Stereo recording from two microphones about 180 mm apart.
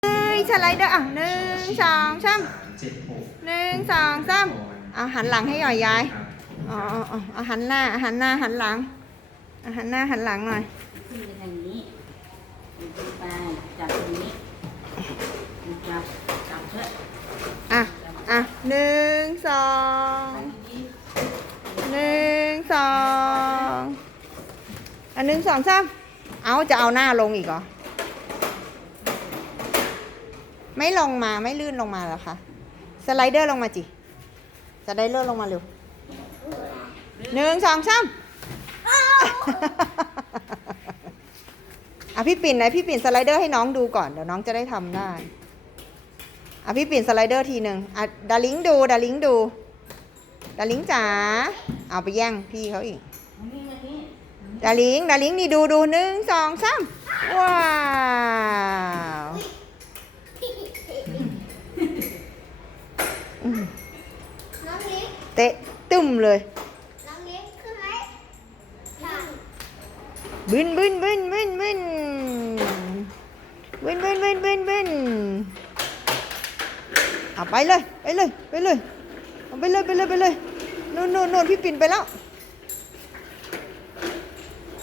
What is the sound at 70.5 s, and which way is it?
Speech, centre (ahead or behind).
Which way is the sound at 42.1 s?
Centre (ahead or behind).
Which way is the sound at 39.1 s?
Centre (ahead or behind).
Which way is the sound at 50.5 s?
Centre (ahead or behind).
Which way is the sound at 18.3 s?
15° right (ahead or behind).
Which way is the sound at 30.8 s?
Centre (ahead or behind).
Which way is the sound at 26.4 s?
5° right (ahead or behind).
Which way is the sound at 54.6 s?
5° right (ahead or behind).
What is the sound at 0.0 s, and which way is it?
A child's voice, 5° left (ahead or behind).